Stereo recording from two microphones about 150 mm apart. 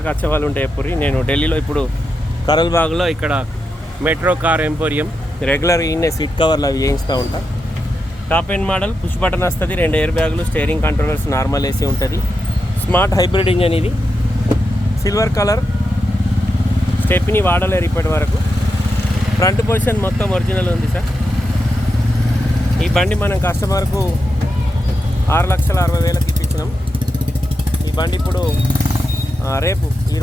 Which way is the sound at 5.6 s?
20° left (ahead or behind).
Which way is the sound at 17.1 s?
15° left (ahead or behind).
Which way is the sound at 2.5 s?
30° left (ahead or behind).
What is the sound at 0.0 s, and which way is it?
Speech, 10° left (ahead or behind).